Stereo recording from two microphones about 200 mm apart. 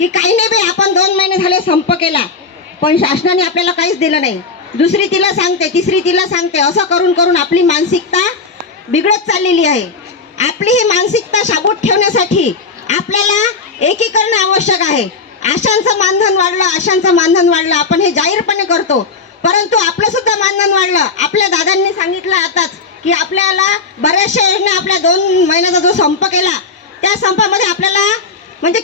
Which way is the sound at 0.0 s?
35° left (ahead or behind).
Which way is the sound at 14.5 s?
35° left (ahead or behind).